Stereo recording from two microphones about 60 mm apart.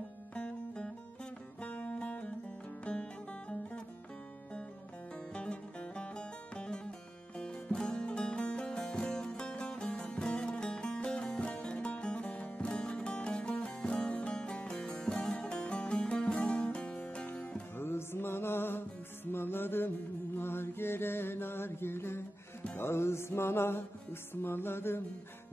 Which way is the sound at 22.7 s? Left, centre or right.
Left.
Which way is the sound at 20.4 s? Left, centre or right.
Left.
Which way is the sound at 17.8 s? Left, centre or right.
Left.